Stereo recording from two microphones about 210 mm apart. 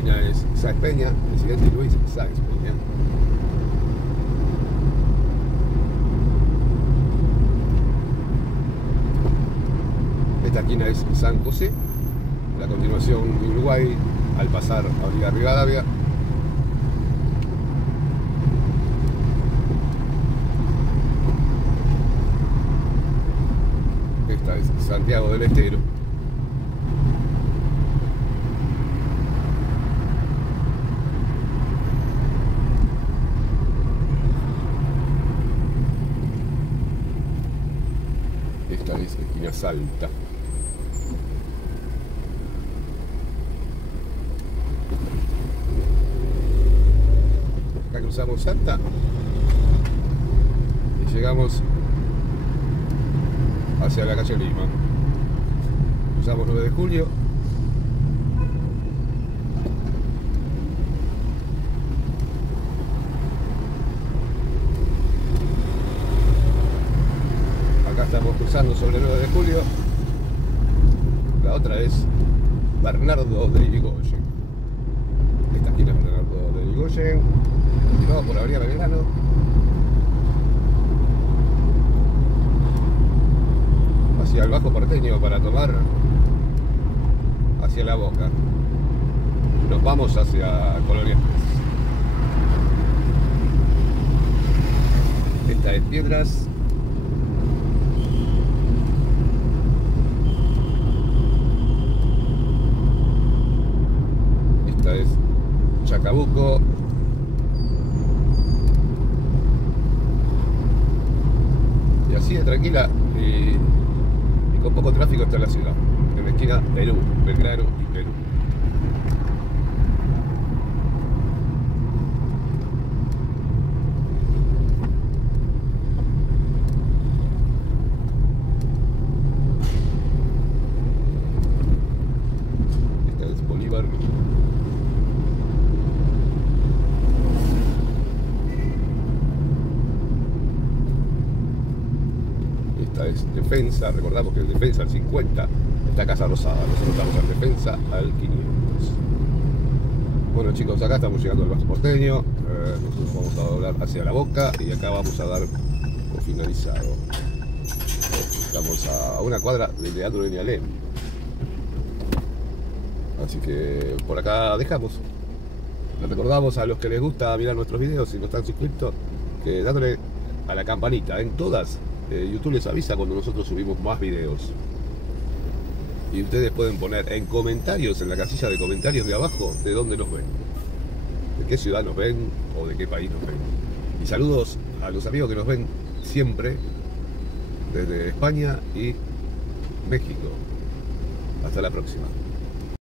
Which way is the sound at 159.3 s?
30° right (ahead or behind).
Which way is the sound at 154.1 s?
30° right (ahead or behind).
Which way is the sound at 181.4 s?
30° right (ahead or behind).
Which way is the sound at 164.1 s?
25° right (ahead or behind).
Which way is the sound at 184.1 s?
35° right (ahead or behind).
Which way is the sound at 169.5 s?
30° right (ahead or behind).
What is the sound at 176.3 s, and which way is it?
Speech, 30° right (ahead or behind).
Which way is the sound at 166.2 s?
35° right (ahead or behind).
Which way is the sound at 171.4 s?
30° right (ahead or behind).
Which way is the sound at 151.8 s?
30° right (ahead or behind).